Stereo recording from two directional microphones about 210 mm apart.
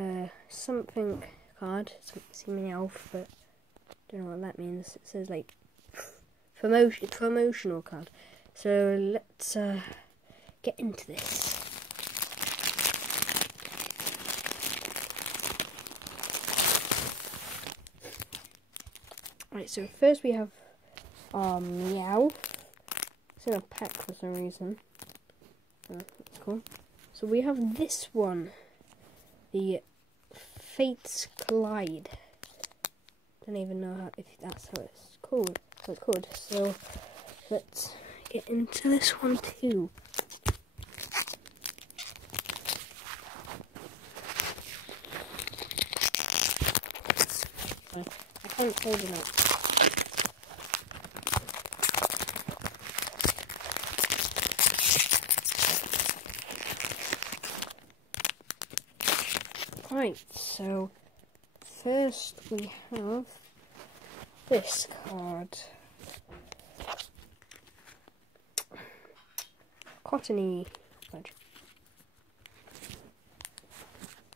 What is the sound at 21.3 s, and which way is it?
Speech, 20° left (ahead or behind).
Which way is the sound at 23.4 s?
10° left (ahead or behind).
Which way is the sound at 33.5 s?
Centre (ahead or behind).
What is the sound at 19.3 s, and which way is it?
Speech, 5° right (ahead or behind).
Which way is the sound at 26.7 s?
5° right (ahead or behind).